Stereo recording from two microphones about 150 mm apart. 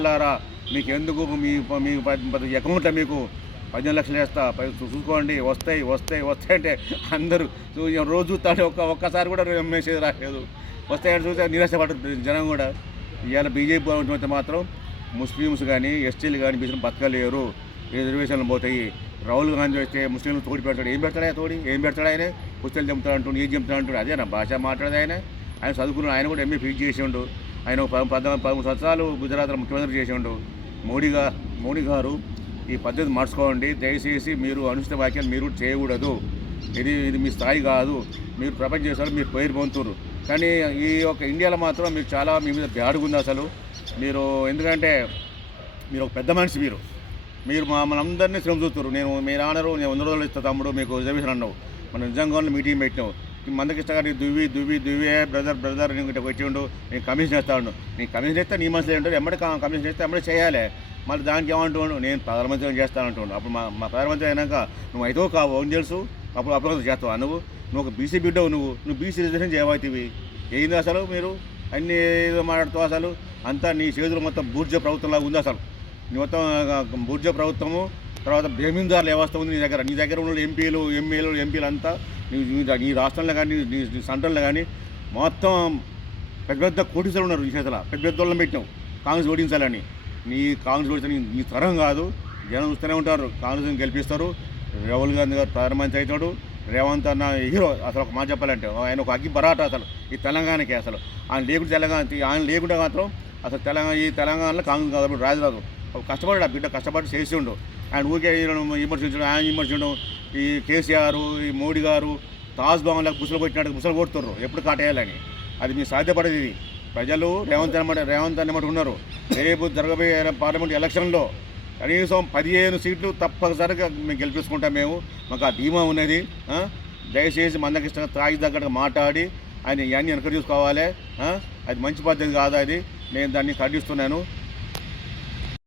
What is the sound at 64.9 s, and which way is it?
Speech, 30° left (ahead or behind).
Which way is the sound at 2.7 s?
30° left (ahead or behind).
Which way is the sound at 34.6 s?
30° left (ahead or behind).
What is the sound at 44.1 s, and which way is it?
Speech, 30° left (ahead or behind).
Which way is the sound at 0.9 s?
30° left (ahead or behind).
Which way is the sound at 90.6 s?
30° left (ahead or behind).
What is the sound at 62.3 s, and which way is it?
Speech, 30° left (ahead or behind).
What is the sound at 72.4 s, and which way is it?
Speech, 30° left (ahead or behind).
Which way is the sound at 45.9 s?
30° left (ahead or behind).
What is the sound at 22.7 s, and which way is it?
Speech, 30° left (ahead or behind).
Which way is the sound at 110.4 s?
30° left (ahead or behind).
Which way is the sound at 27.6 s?
30° left (ahead or behind).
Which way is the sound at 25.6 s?
30° left (ahead or behind).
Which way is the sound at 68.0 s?
30° left (ahead or behind).